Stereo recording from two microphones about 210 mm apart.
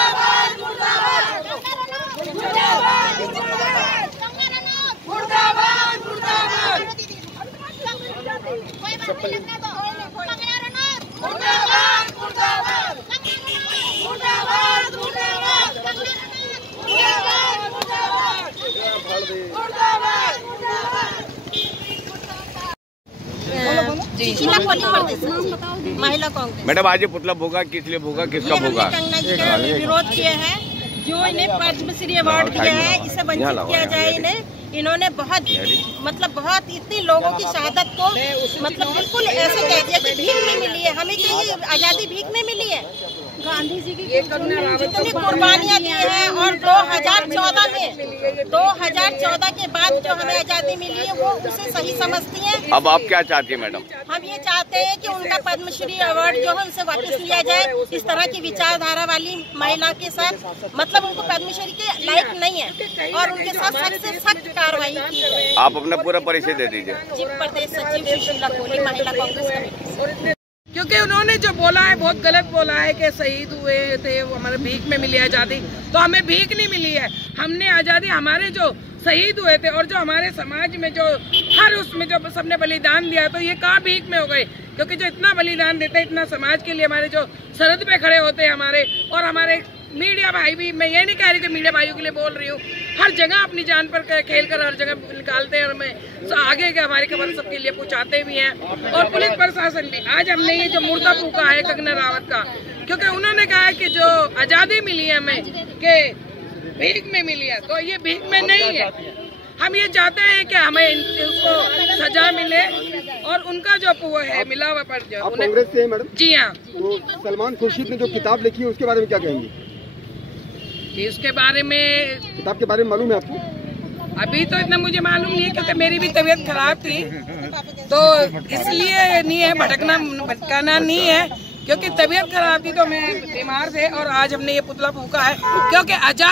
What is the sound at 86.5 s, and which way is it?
Speech, 5° left (ahead or behind).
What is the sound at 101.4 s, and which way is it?
Speech, 5° left (ahead or behind).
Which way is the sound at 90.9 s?
5° left (ahead or behind).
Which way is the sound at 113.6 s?
5° left (ahead or behind).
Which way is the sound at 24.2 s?
Centre (ahead or behind).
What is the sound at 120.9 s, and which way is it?
Speech, 5° left (ahead or behind).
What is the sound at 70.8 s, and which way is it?
Speech, 10° left (ahead or behind).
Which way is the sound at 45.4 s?
5° right (ahead or behind).